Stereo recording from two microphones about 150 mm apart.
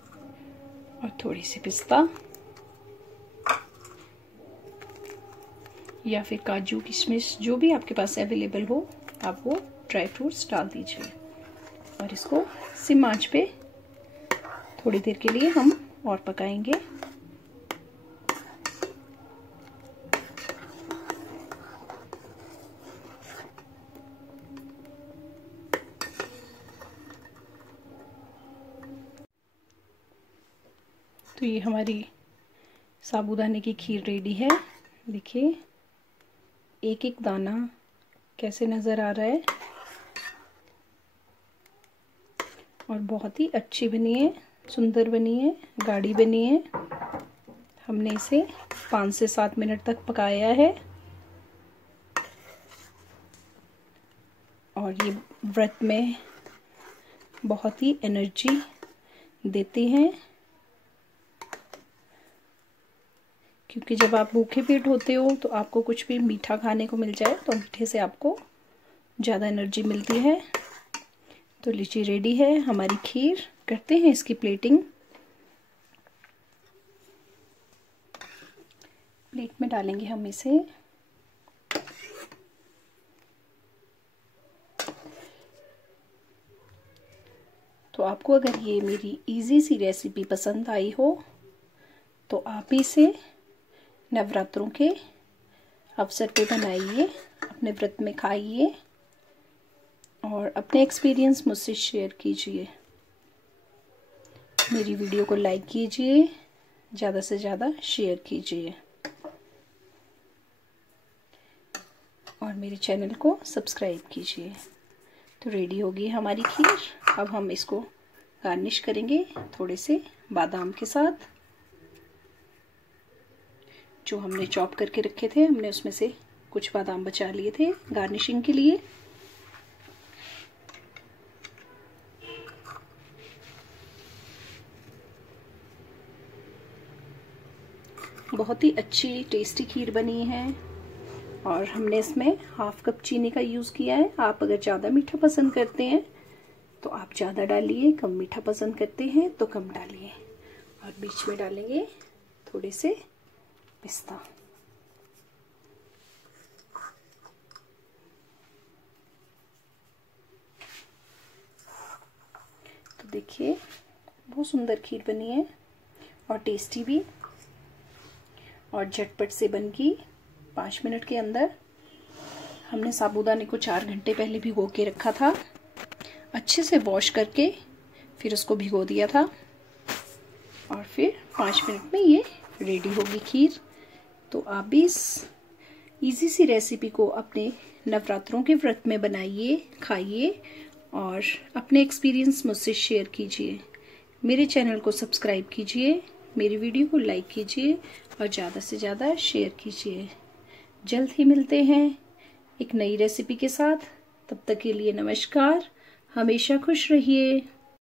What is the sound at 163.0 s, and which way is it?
A woman's voice, 15° left (ahead or behind).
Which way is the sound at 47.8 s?
5° left (ahead or behind).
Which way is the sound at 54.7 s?
5° left (ahead or behind).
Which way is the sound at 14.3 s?
5° left (ahead or behind).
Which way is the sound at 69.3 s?
5° left (ahead or behind).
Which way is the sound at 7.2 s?
10° right (ahead or behind).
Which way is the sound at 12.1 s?
10° left (ahead or behind).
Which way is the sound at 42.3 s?
5° left (ahead or behind).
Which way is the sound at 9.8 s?
5° left (ahead or behind).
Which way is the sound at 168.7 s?
15° left (ahead or behind).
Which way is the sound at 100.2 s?
Centre (ahead or behind).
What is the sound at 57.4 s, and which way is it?
Speech, 5° left (ahead or behind).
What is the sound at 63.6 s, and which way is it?
Speech, 5° left (ahead or behind).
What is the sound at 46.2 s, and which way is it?
Speech, 5° left (ahead or behind).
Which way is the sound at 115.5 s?
5° right (ahead or behind).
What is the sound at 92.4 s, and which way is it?
Speech, centre (ahead or behind).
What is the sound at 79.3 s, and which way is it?
Speech, centre (ahead or behind).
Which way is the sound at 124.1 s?
Centre (ahead or behind).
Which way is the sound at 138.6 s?
Centre (ahead or behind).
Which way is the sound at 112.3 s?
Centre (ahead or behind).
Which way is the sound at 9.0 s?
10° right (ahead or behind).